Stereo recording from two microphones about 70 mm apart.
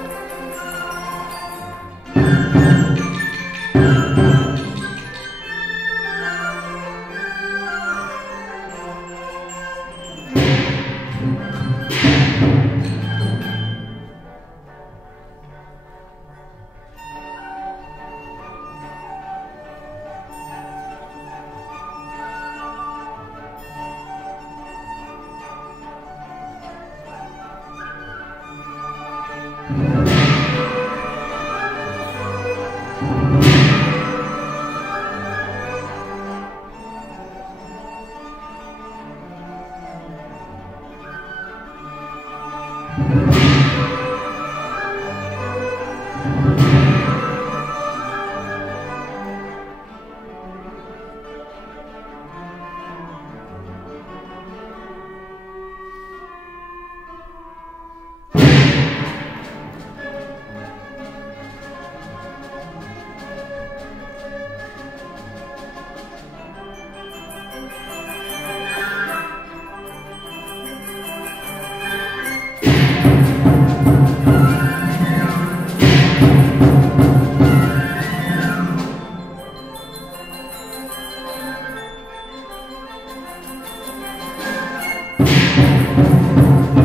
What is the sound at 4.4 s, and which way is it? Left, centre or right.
Music, centre.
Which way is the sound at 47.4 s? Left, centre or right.
Centre.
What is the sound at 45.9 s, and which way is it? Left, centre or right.
Music, centre.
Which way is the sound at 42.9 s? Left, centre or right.
Centre.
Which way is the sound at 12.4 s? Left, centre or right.
Centre.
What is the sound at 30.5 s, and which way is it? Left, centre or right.
Music, centre.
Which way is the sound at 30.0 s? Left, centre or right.
Centre.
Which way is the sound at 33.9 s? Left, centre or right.
Centre.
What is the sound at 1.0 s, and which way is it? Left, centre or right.
Jingle bell, centre.